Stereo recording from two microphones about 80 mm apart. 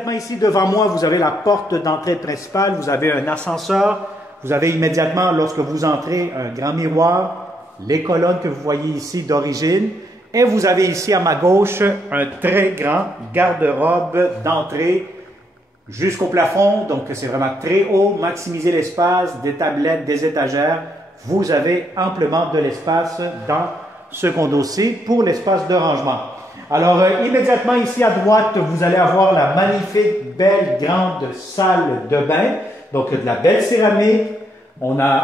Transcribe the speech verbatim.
Ici devant moi, vous avez la porte d'entrée principale, vous avez un ascenseur, vous avez immédiatement, lorsque vous entrez, un grand miroir, les colonnes que vous voyez ici d'origine, et vous avez ici à ma gauche un très grand garde-robe d'entrée jusqu'au plafond, donc c'est vraiment très haut, maximisez l'espace, des tablettes, des étagères, vous avez amplement de l'espace dans ce condo-ci pour l'espace de rangement. Alors, euh, immédiatement ici à droite, vous allez avoir la magnifique, belle, grande salle de bain. Donc, de la belle céramique. On a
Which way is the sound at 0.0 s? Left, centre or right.
Left.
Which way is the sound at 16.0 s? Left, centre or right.
Right.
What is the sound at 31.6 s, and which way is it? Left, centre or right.
A man's voice, left.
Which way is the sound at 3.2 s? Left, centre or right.
Left.